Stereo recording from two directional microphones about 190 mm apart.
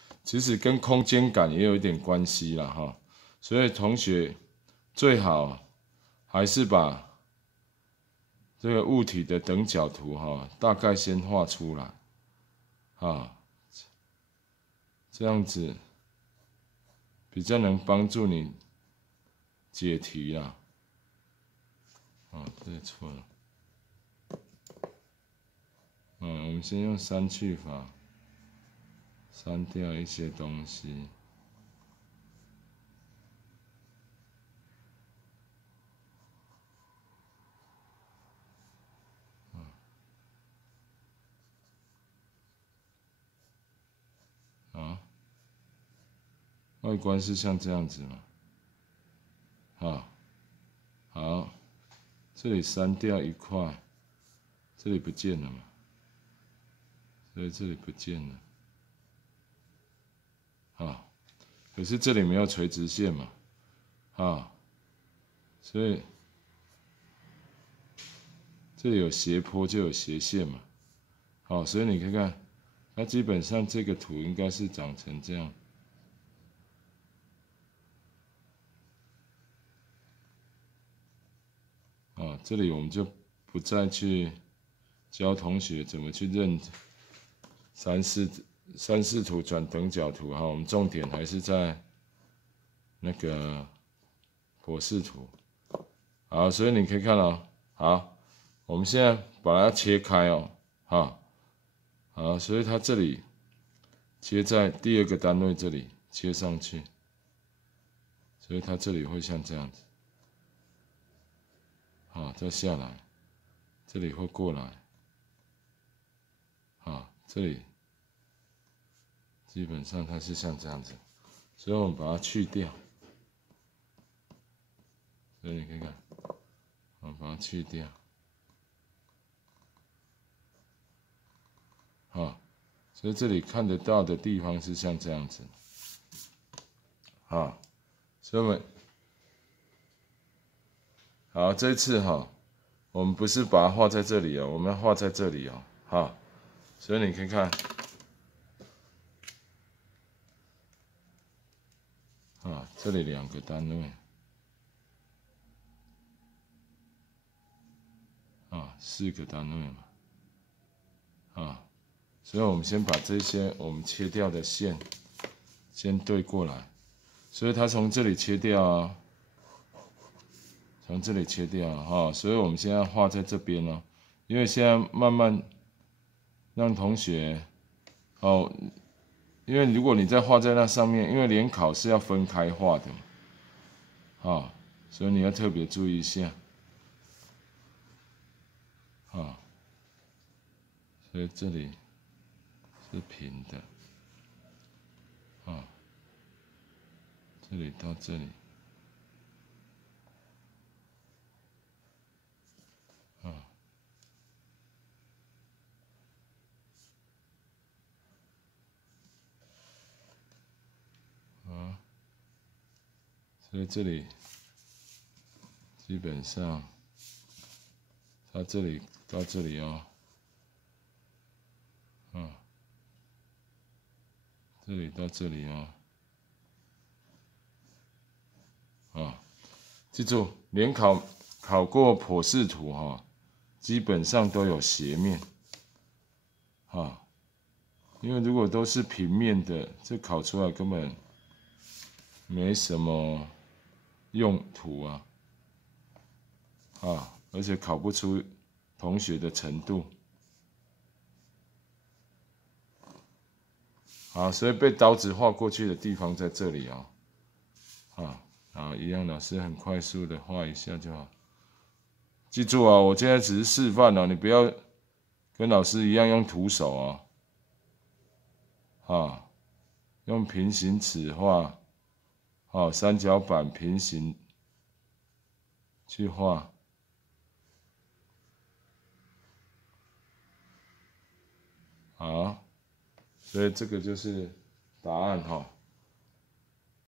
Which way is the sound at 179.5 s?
25° right (ahead or behind).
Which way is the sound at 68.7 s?
30° right (ahead or behind).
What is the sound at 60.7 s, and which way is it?
Dog, 30° right (ahead or behind).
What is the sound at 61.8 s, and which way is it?
Speech, 25° right (ahead or behind).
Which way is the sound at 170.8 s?
25° right (ahead or behind).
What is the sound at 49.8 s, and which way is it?
Speech, 30° right (ahead or behind).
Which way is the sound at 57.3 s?
30° right (ahead or behind).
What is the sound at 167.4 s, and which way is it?
A man's voice, 25° right (ahead or behind).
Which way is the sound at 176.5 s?
20° right (ahead or behind).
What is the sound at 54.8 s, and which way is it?
Speech, 30° right (ahead or behind).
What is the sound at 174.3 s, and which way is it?
A man's voice, 25° right (ahead or behind).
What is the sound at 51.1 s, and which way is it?
Speech, 30° right (ahead or behind).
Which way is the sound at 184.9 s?
25° right (ahead or behind).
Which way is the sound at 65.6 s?
25° right (ahead or behind).